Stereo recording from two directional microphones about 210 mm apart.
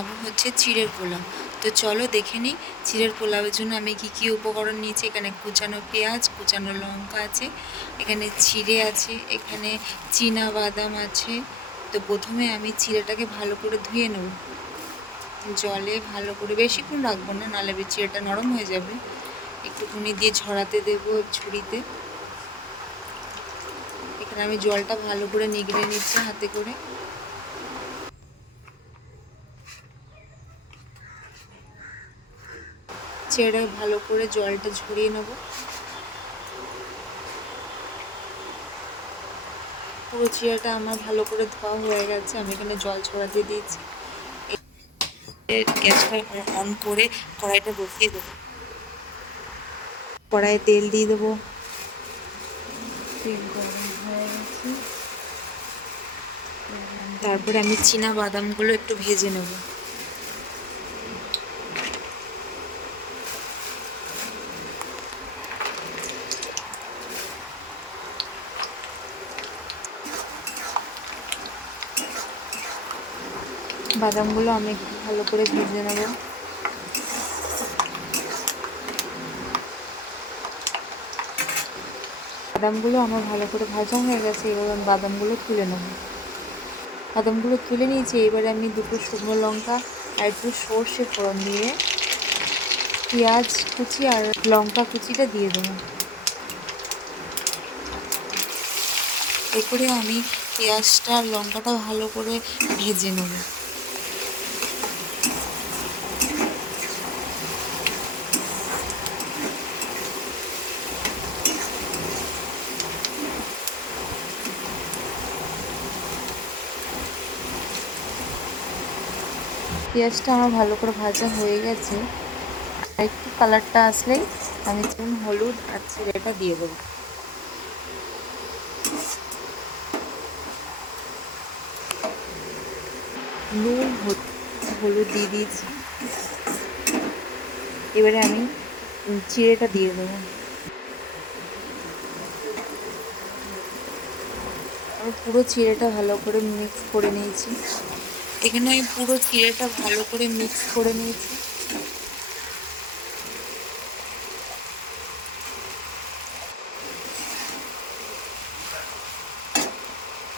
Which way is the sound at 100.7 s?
Centre (ahead or behind).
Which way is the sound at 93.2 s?
20° left (ahead or behind).